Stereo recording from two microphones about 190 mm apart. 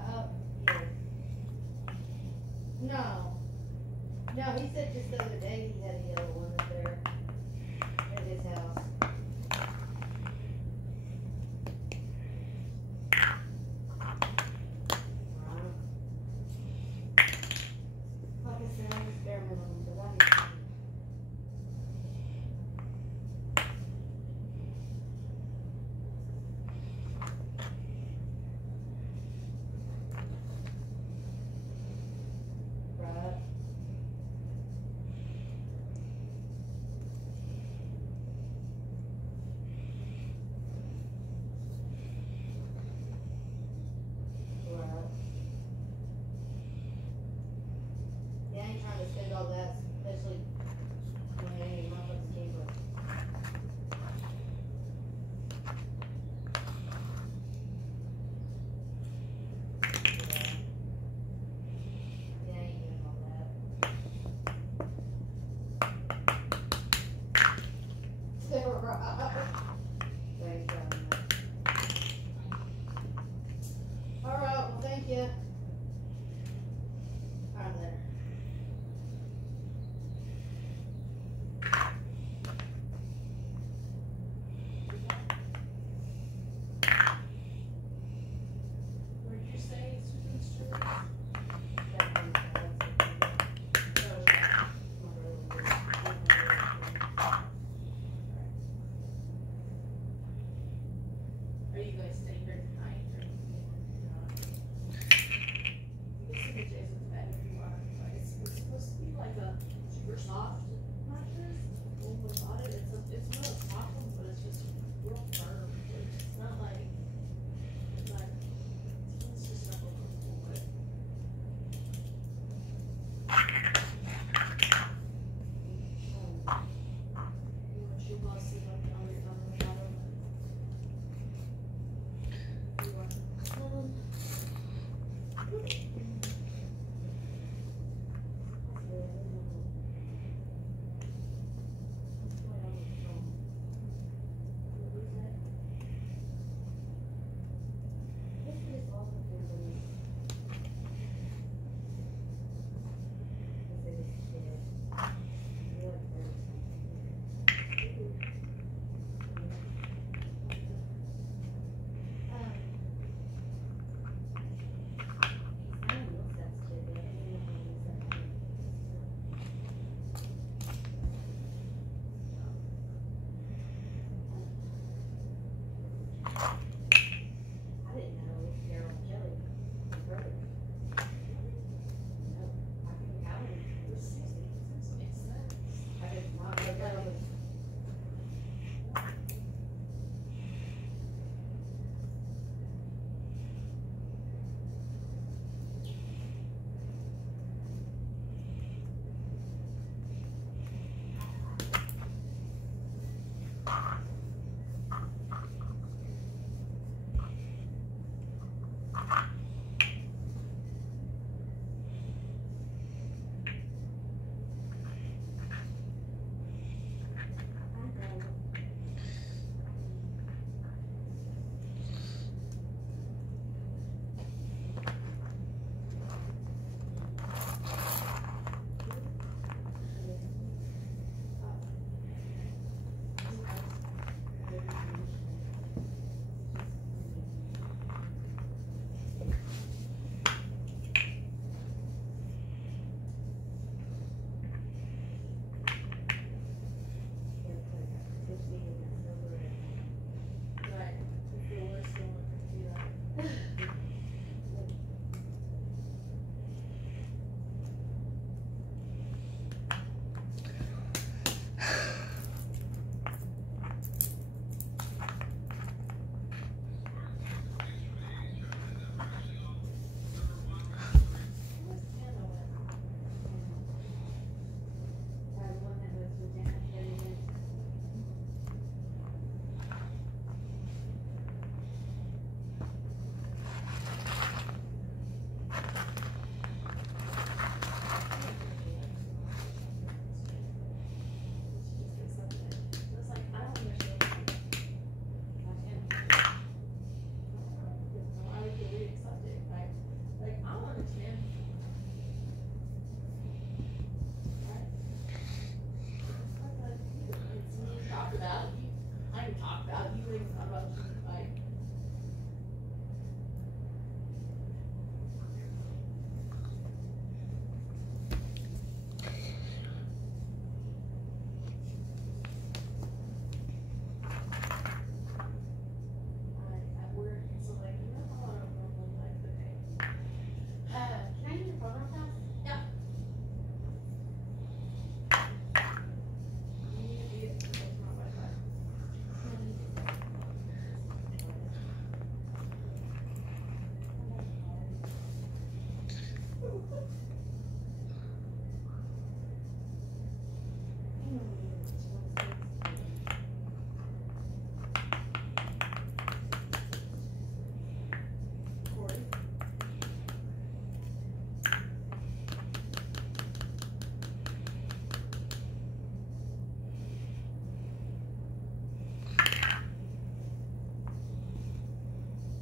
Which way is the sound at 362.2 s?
25° right (ahead or behind).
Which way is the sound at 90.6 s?
25° right (ahead or behind).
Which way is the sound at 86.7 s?
20° right (ahead or behind).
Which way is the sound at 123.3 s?
25° right (ahead or behind).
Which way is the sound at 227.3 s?
30° right (ahead or behind).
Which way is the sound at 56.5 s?
20° right (ahead or behind).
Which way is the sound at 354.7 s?
25° right (ahead or behind).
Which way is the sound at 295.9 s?
20° right (ahead or behind).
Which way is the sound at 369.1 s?
25° right (ahead or behind).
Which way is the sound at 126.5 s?
20° right (ahead or behind).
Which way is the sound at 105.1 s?
25° right (ahead or behind).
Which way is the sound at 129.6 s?
25° right (ahead or behind).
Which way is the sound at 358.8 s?
30° right (ahead or behind).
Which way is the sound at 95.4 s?
25° right (ahead or behind).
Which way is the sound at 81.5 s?
20° right (ahead or behind).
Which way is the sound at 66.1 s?
25° right (ahead or behind).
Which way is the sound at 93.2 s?
20° right (ahead or behind).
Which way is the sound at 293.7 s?
20° right (ahead or behind).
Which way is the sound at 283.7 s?
25° right (ahead or behind).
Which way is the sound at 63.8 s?
25° right (ahead or behind).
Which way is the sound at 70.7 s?
20° right (ahead or behind).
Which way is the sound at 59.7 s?
20° right (ahead or behind).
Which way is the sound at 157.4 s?
30° right (ahead or behind).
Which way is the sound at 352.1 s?
25° right (ahead or behind).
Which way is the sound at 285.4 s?
25° right (ahead or behind).